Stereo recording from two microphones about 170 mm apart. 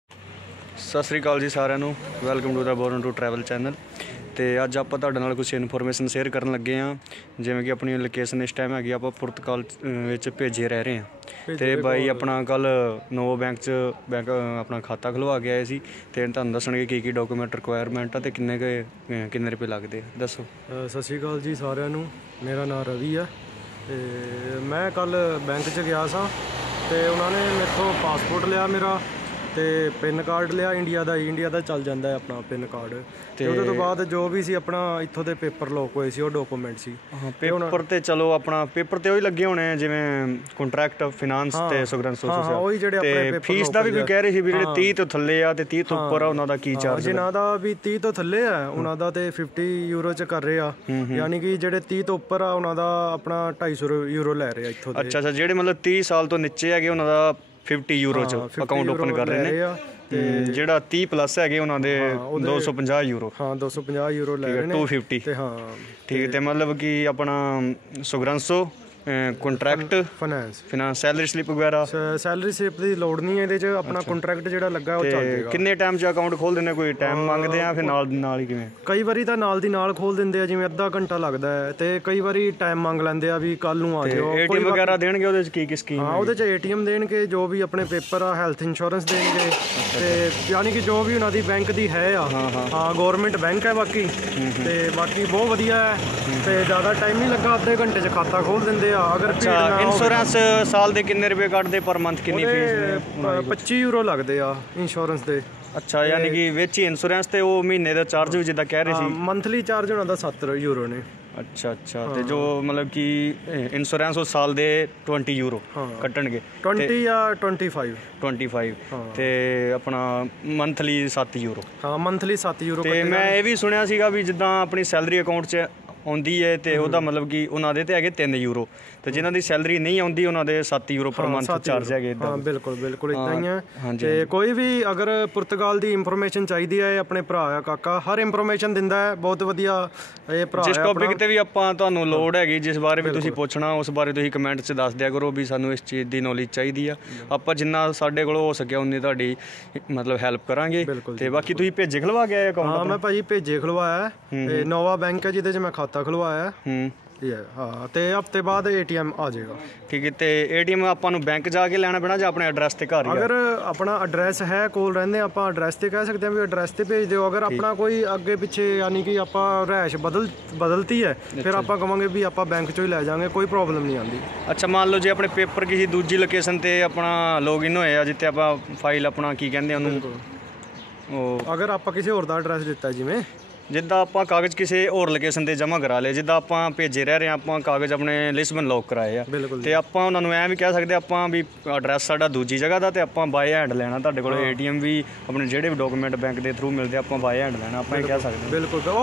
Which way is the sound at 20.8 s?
10° right (ahead or behind).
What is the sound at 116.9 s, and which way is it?
Speech, 15° right (ahead or behind).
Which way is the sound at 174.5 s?
5° left (ahead or behind).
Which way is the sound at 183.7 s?
5° left (ahead or behind).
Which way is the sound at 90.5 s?
25° right (ahead or behind).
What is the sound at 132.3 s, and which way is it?
Speech, 15° right (ahead or behind).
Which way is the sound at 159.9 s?
5° left (ahead or behind).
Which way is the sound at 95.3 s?
25° right (ahead or behind).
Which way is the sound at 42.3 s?
15° right (ahead or behind).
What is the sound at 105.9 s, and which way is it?
Speech, 10° left (ahead or behind).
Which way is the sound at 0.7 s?
Centre (ahead or behind).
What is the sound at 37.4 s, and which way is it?
Speech, 10° left (ahead or behind).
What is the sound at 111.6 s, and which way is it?
Speech, 10° left (ahead or behind).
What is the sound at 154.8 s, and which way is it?
Speech, 20° right (ahead or behind).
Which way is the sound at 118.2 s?
10° left (ahead or behind).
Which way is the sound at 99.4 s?
5° left (ahead or behind).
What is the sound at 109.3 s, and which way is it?
Speech, 15° right (ahead or behind).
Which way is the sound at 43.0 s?
5° left (ahead or behind).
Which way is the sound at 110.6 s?
20° right (ahead or behind).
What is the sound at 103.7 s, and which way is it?
Speech, 10° right (ahead or behind).